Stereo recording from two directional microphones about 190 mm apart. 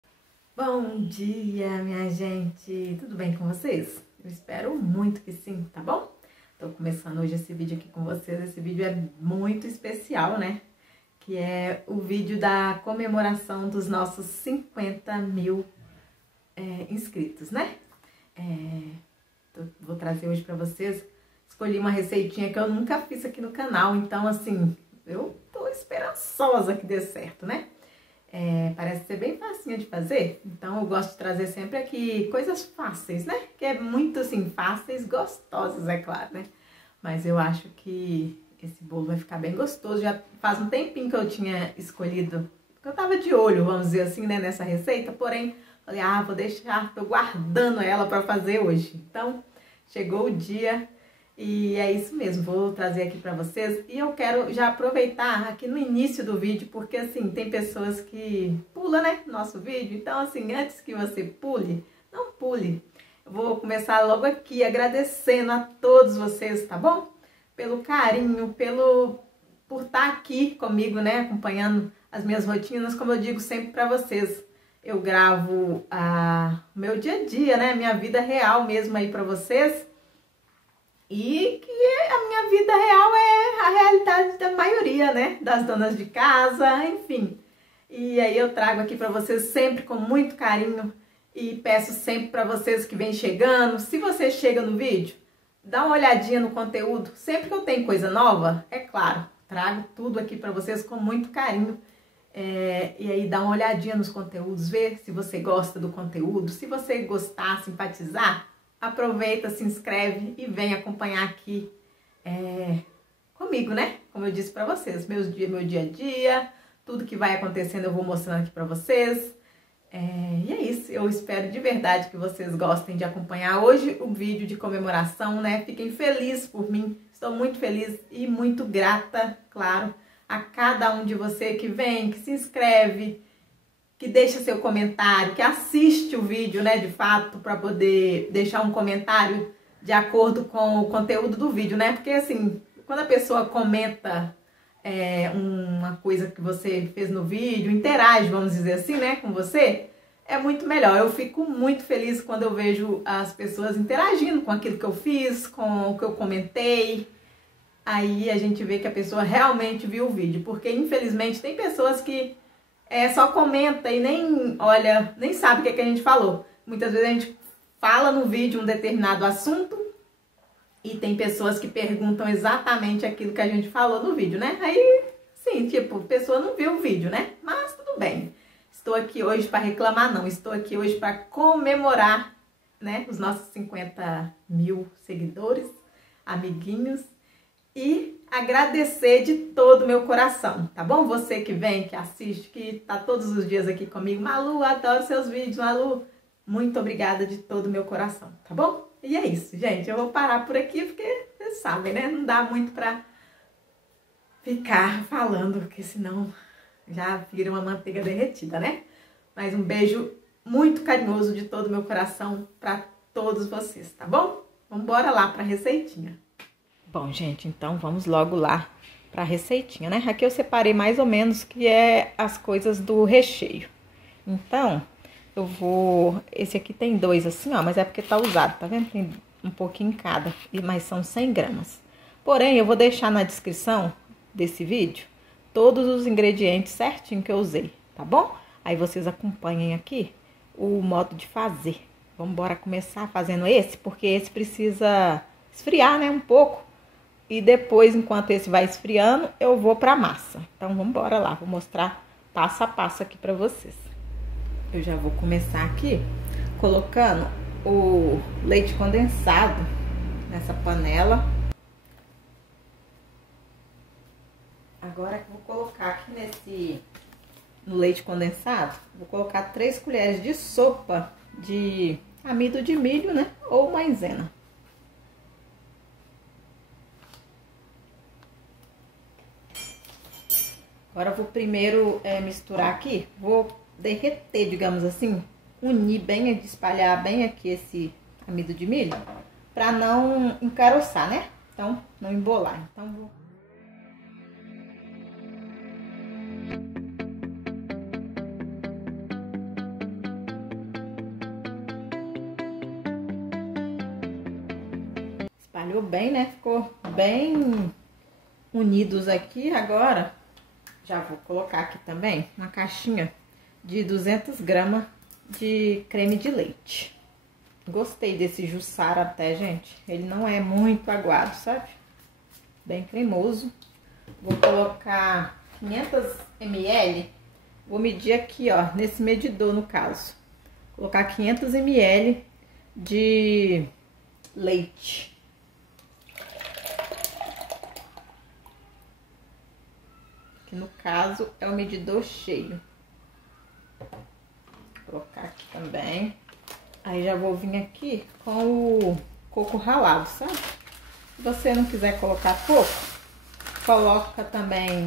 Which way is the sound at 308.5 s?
50° right (ahead or behind).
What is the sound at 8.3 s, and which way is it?
Speech, centre (ahead or behind).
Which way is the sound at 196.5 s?
Centre (ahead or behind).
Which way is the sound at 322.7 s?
55° right (ahead or behind).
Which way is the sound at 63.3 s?
Centre (ahead or behind).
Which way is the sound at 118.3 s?
Centre (ahead or behind).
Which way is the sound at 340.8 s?
55° right (ahead or behind).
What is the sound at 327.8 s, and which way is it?
A woman's voice, 50° right (ahead or behind).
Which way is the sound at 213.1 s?
Centre (ahead or behind).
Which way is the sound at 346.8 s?
45° right (ahead or behind).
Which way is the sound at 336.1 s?
30° right (ahead or behind).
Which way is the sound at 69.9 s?
Centre (ahead or behind).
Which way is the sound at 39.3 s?
Centre (ahead or behind).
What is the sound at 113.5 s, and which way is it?
A woman's voice, centre (ahead or behind).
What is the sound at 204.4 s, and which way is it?
A woman's voice, centre (ahead or behind).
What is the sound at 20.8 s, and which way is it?
Speech, centre (ahead or behind).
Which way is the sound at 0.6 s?
5° right (ahead or behind).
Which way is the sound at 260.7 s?
50° right (ahead or behind).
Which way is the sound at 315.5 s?
55° right (ahead or behind).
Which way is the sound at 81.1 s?
Centre (ahead or behind).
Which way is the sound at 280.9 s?
50° right (ahead or behind).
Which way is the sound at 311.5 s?
60° right (ahead or behind).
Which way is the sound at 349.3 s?
50° right (ahead or behind).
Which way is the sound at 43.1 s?
Centre (ahead or behind).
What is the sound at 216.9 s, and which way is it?
Speech, centre (ahead or behind).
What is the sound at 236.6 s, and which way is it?
Speech, centre (ahead or behind).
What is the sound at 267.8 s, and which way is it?
Speech, 50° right (ahead or behind).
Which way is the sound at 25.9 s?
Centre (ahead or behind).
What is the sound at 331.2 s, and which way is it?
Speech, 55° right (ahead or behind).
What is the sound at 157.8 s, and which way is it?
Speech, centre (ahead or behind).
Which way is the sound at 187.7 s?
Centre (ahead or behind).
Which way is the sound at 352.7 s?
Centre (ahead or behind).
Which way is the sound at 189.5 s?
Centre (ahead or behind).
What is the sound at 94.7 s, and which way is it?
A woman's voice, centre (ahead or behind).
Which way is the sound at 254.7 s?
45° right (ahead or behind).